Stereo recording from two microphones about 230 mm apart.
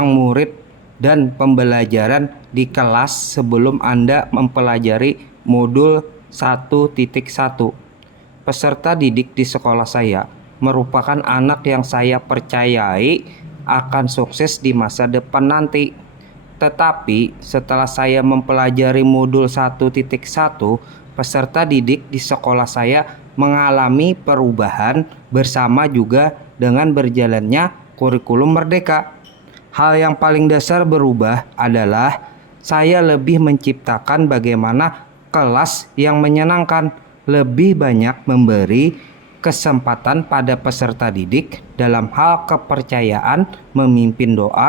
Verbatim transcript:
murid dan pembelajaran di kelas sebelum Anda mempelajari modul satu titik satu. Peserta didik di sekolah saya merupakan anak yang saya percayai akan sukses di masa depan nanti. Tetapi setelah saya mempelajari modul satu titik satu, peserta didik di sekolah saya mengalami perubahan bersama juga dengan berjalannya kurikulum Merdeka. Hal yang paling dasar berubah adalah saya lebih menciptakan bagaimana kelas yang menyenangkan, lebih banyak memberi kesempatan pada peserta didik dalam hal kepercayaan, memimpin doa,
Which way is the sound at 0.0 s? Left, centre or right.
Right.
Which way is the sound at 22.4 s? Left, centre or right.
Right.